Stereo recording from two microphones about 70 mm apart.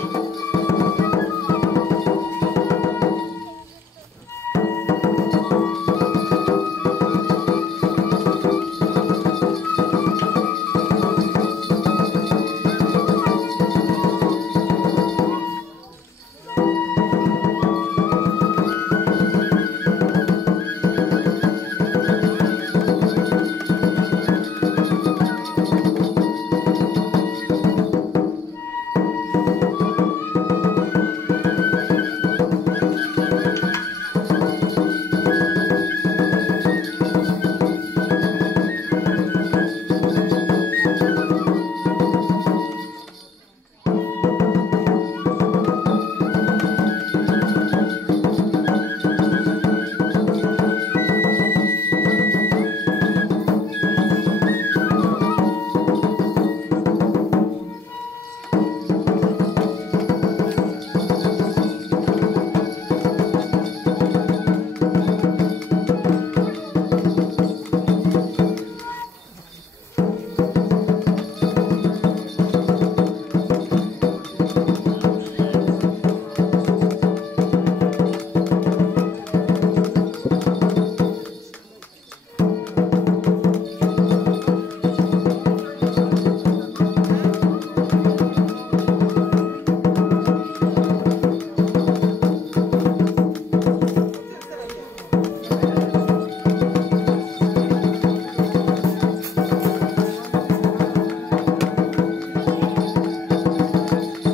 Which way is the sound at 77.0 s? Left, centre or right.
Left.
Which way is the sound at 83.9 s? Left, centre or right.
Left.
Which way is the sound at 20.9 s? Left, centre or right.
Left.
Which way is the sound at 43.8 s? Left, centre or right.
Left.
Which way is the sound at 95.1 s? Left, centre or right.
Left.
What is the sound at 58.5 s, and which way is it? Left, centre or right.
Music, left.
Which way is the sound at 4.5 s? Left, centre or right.
Left.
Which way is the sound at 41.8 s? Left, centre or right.
Left.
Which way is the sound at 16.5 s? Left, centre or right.
Left.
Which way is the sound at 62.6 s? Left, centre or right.
Left.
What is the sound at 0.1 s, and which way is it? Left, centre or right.
Music, left.